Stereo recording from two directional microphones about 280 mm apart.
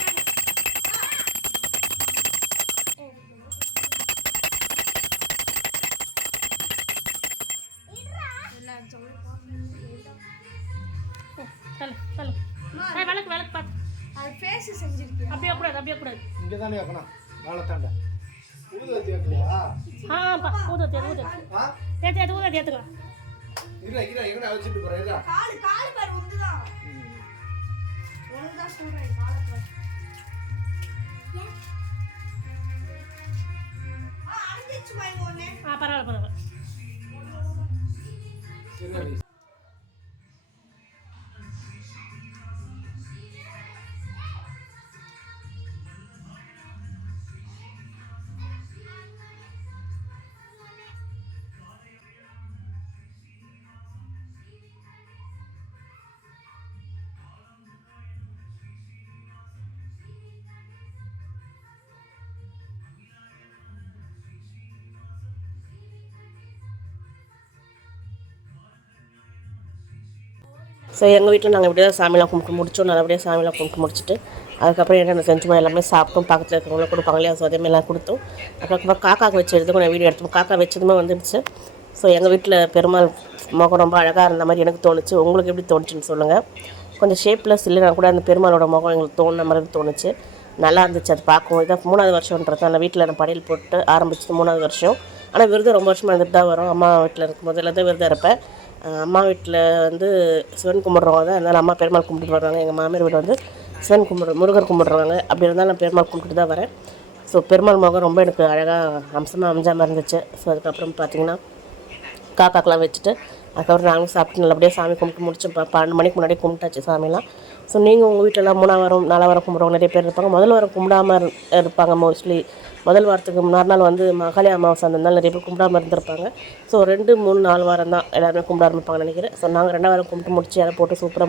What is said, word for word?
தல தல ஏய் வலக்கு வலக்கு பாத்து அது ஃபேஸ் செஞ்சிருக்கியா அப்படியே கூடாது அப்படியே கூடாது இங்க தானே வைக்கணும் வாளத்தாண்ட ஊதத்தி ஏத்துறியா ஆ பா ஊதத்தி ஊதத்தி ஆ ஏத்து ஏத்து ஊதத்தி ஏத்துங்க இரு இரு எங்கடா வச்சிட்டு போற இரு கால் கால் பாரு உந்துதான் ஒழுங்கா சொல்றேன் கால பாரு ஆ அடிச்சு மை ஓனே ஆ பரவால பரவால சரி ஸோ எங்கள் வீட்டில் நாங்கள் இப்படி தான் சாமியெலாம் கும்பிட்டு முடித்தோம் நல்லபடியாக சாமியெலாம் கும்பிட்டு முடிச்சுட்டு அதுக்கப்புறம் என்னென்ன செஞ்சோமோ எல்லாமே சாப்பிட்டோம் பக்கத்தில் இருக்கிறவங்கள கொடுப்பாங்க இல்லையா ஸோ அதேமாதிரிலாம் கொடுத்தோம் அப்புறம் காக்காவுக்கு வச்சு எடுத்துக்கும் நான் வீடியோ எடுத்தோம் காக்கா வச்சதுமே வந்துடுச்சு ஸோ எங்கள் வீட்டில் பெருமாள் முகம் ரொம்ப அழகாக இருந்த மாதிரி எனக்கு தோணுச்சு உங்களுக்கு எப்படி தோணுச்சுன்னு சொல்லுங்கள் கொஞ்சம் ஷேப்லெஸ் இல்லைனா கூட அந்த பெருமாளோட முகம் எங்களுக்கு தோணுன மாதிரி தோணுச்சு நல்லா இருந்துச்சு அது பார்க்கவும் இதான் மூணாவது வருஷம்ன்றது அந்த வீட்டில் நான் படையல் போட்டு ஆரம்பிச்சது மூணாவது வருஷம் ஆனால் விரதம் ரொம்ப வருஷமாக இருந்துட்டு தான் வரும் அம்மா வீட்டில் இருக்கும் முதல்ல தான் விரதம் இருப்பேன் அம்மா வீட்டில் வந்து சிவன் கும்பிட்றவங்க தான் அதனால் அம்மா பெருமாள் கும்பிட்டு வருவாங்க எங்கள் மாமியார் வீடு வந்து சிவன் கும்பிட்ற முருகர் கும்பிட்றவங்க அப்படி இருந்தாலும் நான் பெருமாள் கும்பிட்டு தான் வரேன் ஸோ பெருமாள் முகம் ரொம்ப எனக்கு அழகாக அம்சமாக அமைஞ்சாமல் இருந்துச்சு ஸோ அதுக்கப்புறம் பார்த்திங்கன்னா காக்காக்கெலாம் வச்சுட்டு அதுக்கப்புறம் நாங்களும் சாப்பிட்டு நல்லபடியாக சாமி கும்பிட்டு முடிச்சோம் பன்னெண்டு மணிக்கு முன்னாடி கும்பிட்டாச்சு சாமிலாம் ஸோ நீங்கள் உங்கள் வீட்டிலலாம் மூணாவது வாரம் நாலாவது வாரம் கும்பிட்றவங்க நிறைய பேர் இருப்பாங்க முதல் வாரம் கும்பிடாமல் இருப்பாங்க மோஸ்ட்லி முதல் வாரத்துக்கு மறுநாள் வந்து மகாலி அமாவாசை அந்த நிறைய பேர் கும்பிடாமல் இருந்திருப்பாங்க ஸோ ரெண்டு மூணு நாலு வாரம் தான் எல்லாருமே கும்பிட ஆரம்பிப்பாங்கன்னு நினைக்கிறேன் ஸோ நாங்கள் ரெண்டாவது வாரம் கும்பிட்டு முடிச்சு அதை போட்டு சூப்பராக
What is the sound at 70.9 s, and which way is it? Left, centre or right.
Speech, right.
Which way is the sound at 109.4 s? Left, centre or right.
Centre.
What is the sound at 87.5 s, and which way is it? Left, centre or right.
Speech, centre.